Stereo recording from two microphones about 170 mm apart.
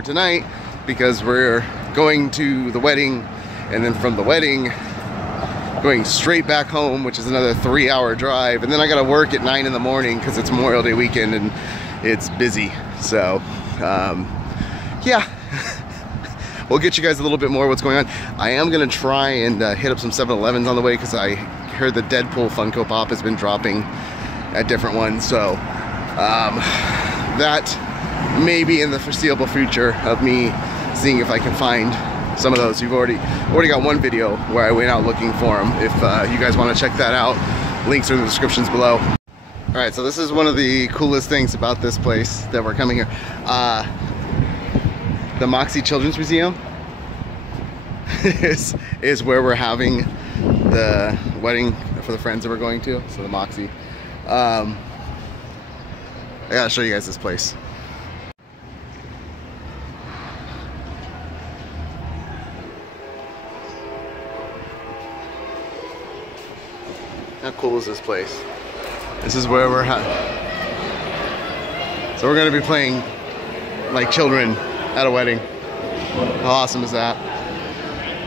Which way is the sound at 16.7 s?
Centre (ahead or behind).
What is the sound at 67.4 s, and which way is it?
Speech, 5° left (ahead or behind).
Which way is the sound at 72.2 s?
5° left (ahead or behind).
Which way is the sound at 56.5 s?
10° left (ahead or behind).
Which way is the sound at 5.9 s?
5° right (ahead or behind).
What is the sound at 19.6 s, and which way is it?
Speech, 5° right (ahead or behind).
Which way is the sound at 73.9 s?
Centre (ahead or behind).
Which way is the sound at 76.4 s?
5° left (ahead or behind).